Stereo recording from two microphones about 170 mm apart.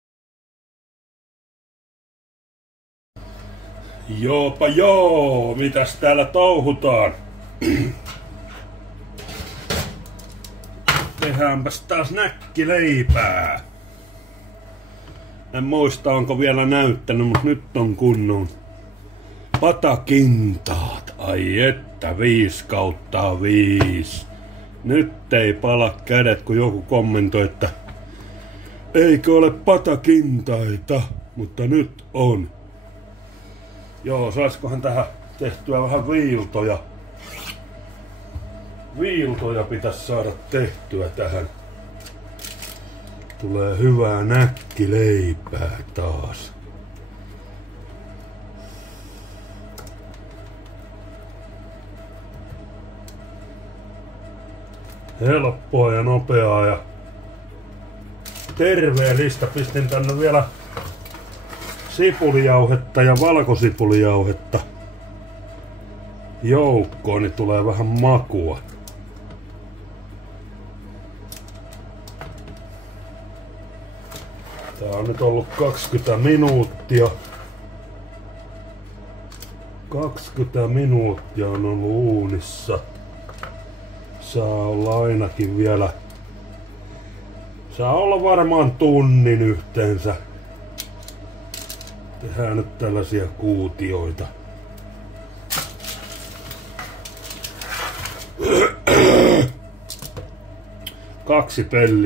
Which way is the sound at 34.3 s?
45° right (ahead or behind).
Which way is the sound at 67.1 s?
55° right (ahead or behind).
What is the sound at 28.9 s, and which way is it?
Speech, 45° right (ahead or behind).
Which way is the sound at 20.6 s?
45° right (ahead or behind).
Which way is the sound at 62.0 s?
55° right (ahead or behind).